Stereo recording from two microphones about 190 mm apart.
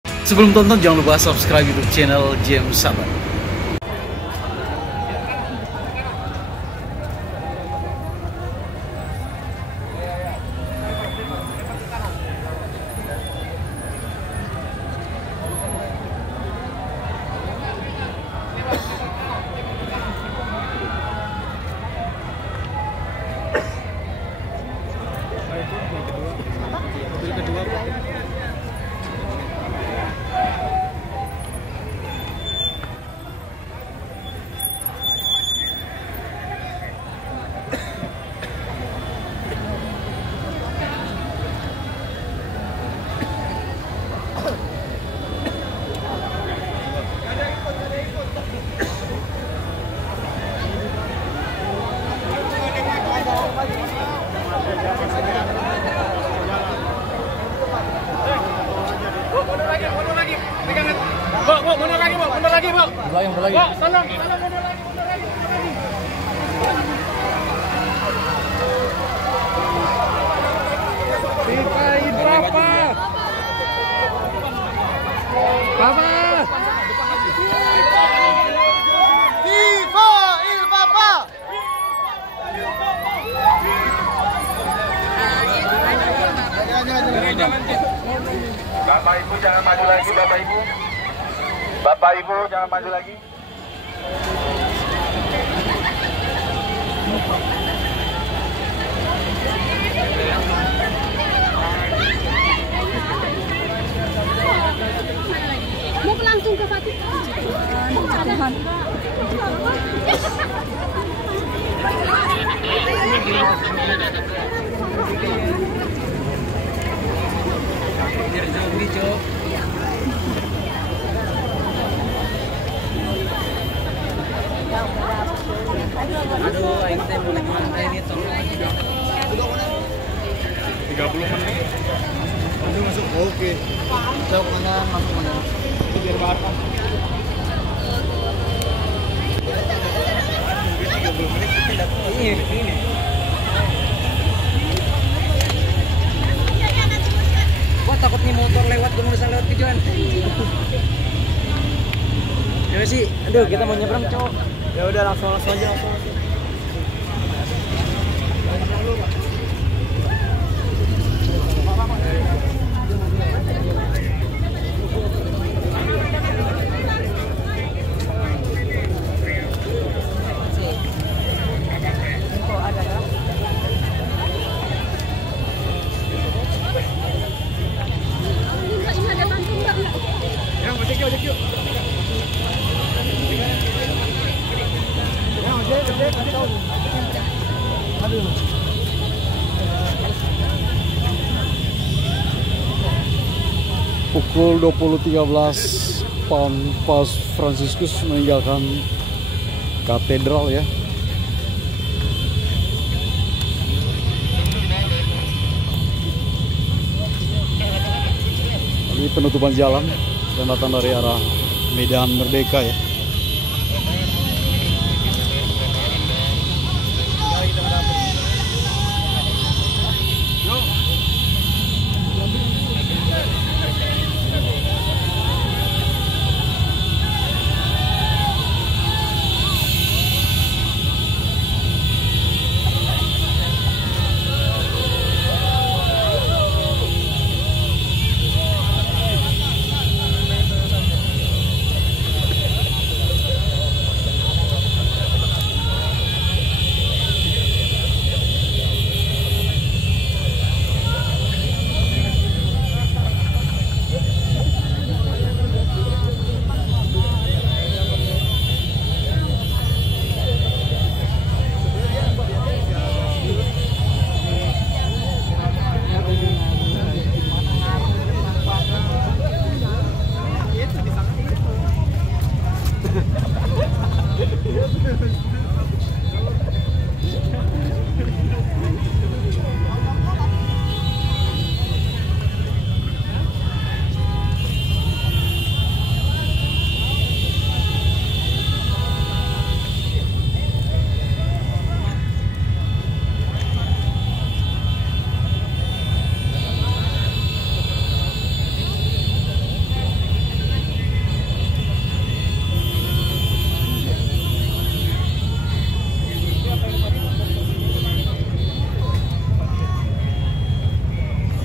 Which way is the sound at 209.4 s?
15° right (ahead or behind).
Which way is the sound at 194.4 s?
20° right (ahead or behind).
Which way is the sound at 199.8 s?
20° right (ahead or behind).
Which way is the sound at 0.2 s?
5° left (ahead or behind).